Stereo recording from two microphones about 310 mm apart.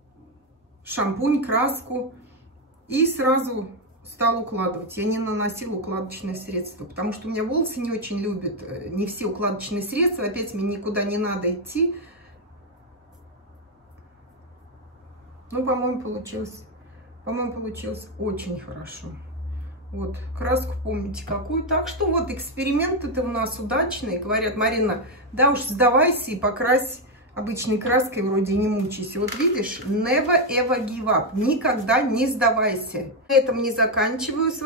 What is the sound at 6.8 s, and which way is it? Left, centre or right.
Speech, right.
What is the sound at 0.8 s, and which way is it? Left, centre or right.
A woman's voice, centre.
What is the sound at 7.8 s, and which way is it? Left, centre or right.
Speech, centre.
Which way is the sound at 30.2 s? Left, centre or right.
Centre.